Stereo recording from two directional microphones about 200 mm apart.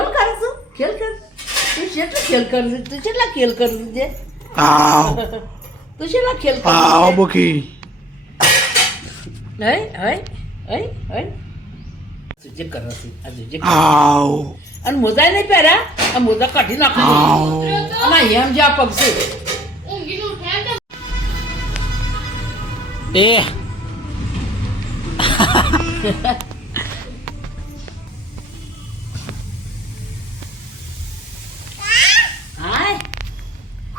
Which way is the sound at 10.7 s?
5° left (ahead or behind).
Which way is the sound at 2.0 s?
15° left (ahead or behind).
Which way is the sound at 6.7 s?
5° left (ahead or behind).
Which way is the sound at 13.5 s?
Centre (ahead or behind).